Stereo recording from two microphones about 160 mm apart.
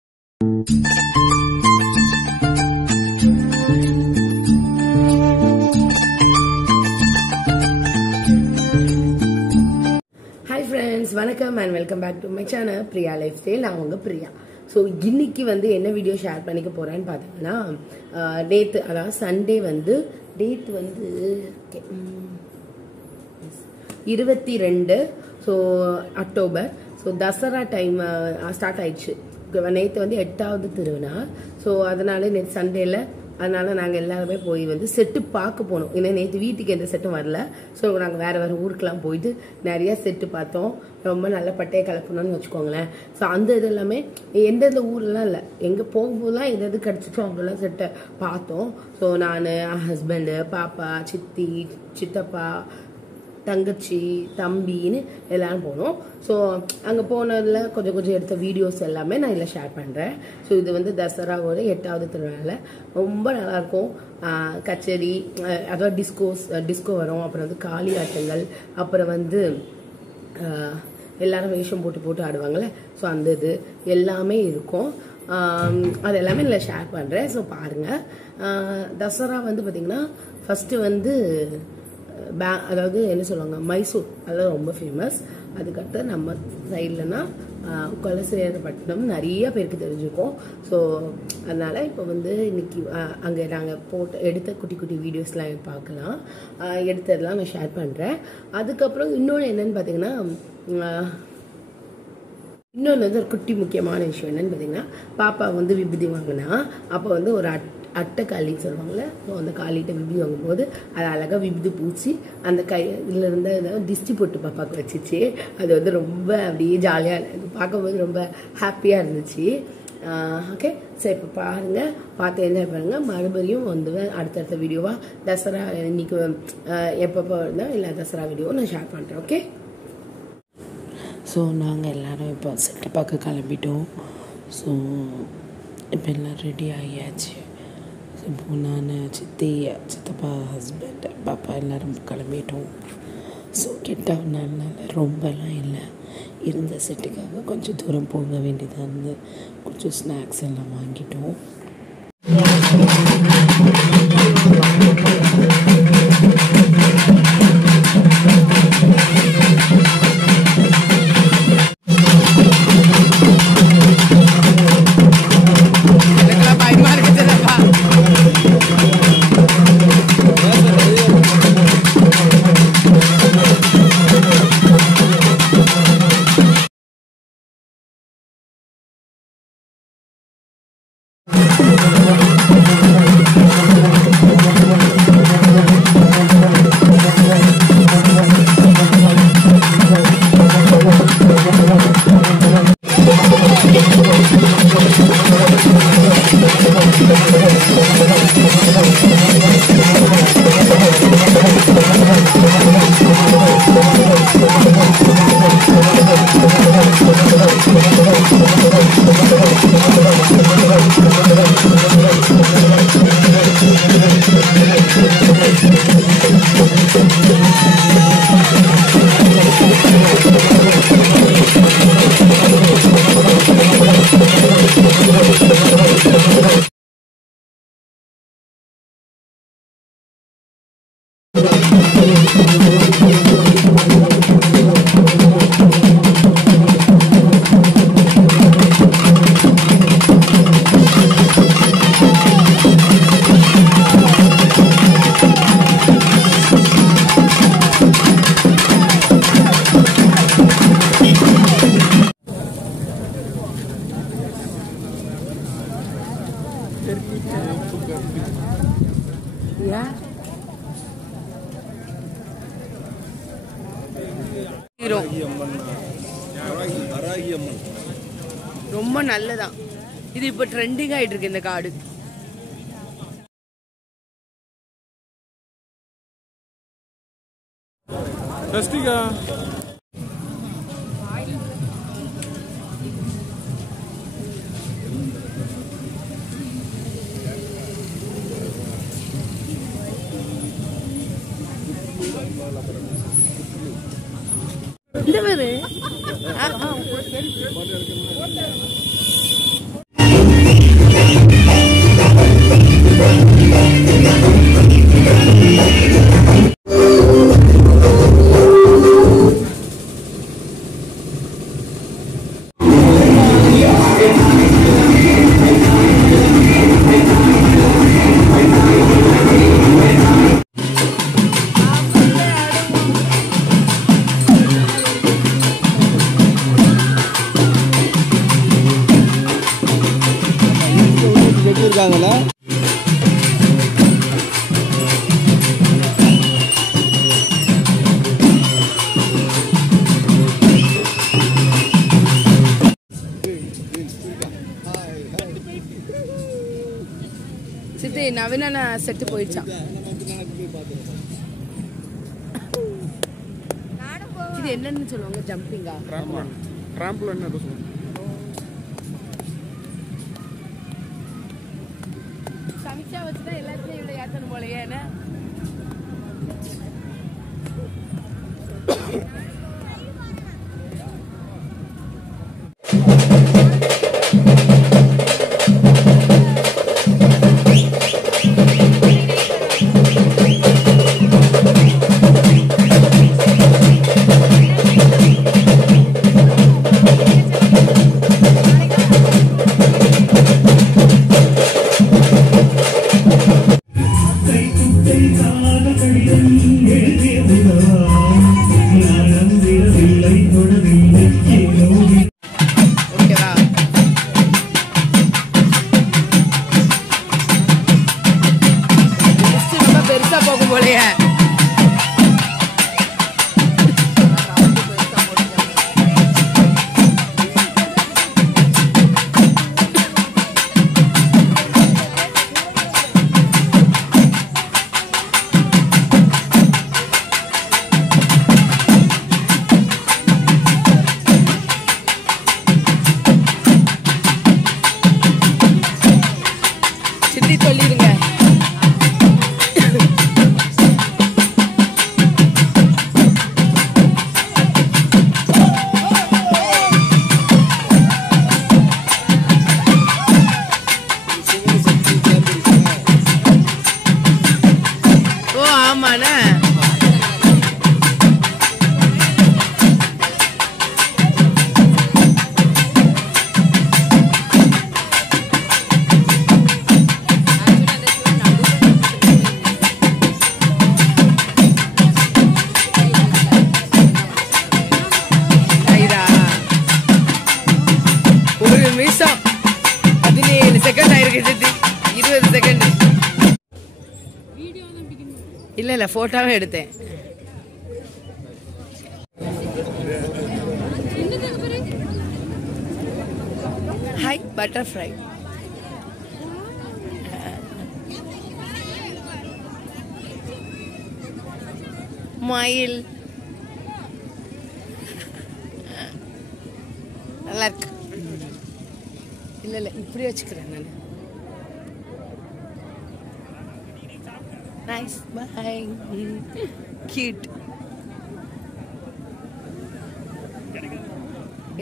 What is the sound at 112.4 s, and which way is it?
A woman's voice, 10° right (ahead or behind).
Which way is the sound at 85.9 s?
10° right (ahead or behind).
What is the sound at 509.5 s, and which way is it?
Speech, 25° right (ahead or behind).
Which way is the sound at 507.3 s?
5° right (ahead or behind).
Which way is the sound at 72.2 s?
10° right (ahead or behind).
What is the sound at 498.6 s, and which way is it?
Vehicle, 55° right (ahead or behind).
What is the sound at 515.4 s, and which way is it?
Speech, 5° left (ahead or behind).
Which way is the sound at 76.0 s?
10° right (ahead or behind).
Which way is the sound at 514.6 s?
Centre (ahead or behind).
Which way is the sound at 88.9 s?
5° right (ahead or behind).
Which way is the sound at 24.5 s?
10° right (ahead or behind).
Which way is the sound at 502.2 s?
5° right (ahead or behind).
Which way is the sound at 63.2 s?
10° right (ahead or behind).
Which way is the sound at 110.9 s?
10° right (ahead or behind).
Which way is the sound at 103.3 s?
Centre (ahead or behind).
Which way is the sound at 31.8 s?
10° right (ahead or behind).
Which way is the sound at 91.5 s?
10° right (ahead or behind).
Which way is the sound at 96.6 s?
5° right (ahead or behind).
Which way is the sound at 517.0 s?
5° right (ahead or behind).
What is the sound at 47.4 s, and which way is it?
A woman's voice, 5° right (ahead or behind).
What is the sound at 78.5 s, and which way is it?
A woman's voice, 10° right (ahead or behind).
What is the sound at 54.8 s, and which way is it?
A woman's voice, 10° right (ahead or behind).